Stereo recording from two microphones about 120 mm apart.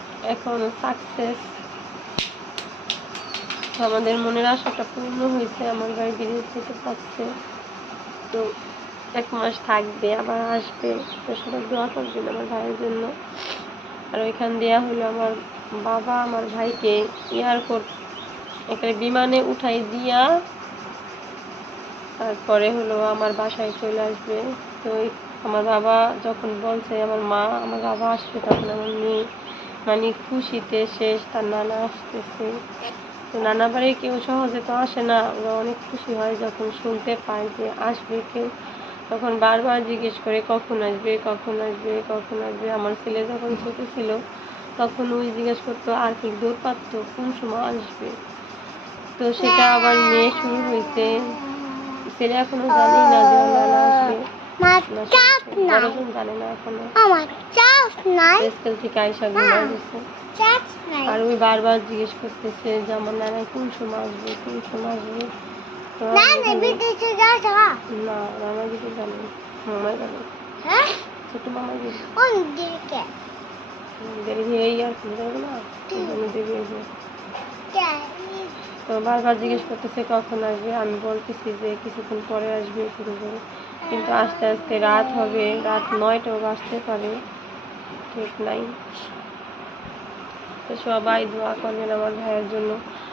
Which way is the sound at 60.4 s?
40° left (ahead or behind).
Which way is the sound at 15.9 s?
10° right (ahead or behind).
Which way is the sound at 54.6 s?
30° left (ahead or behind).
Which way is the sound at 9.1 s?
5° right (ahead or behind).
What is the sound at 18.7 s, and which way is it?
Speech, 5° right (ahead or behind).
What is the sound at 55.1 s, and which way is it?
A child's voice, 45° left (ahead or behind).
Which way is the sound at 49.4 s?
35° left (ahead or behind).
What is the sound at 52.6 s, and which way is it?
Speech, 30° left (ahead or behind).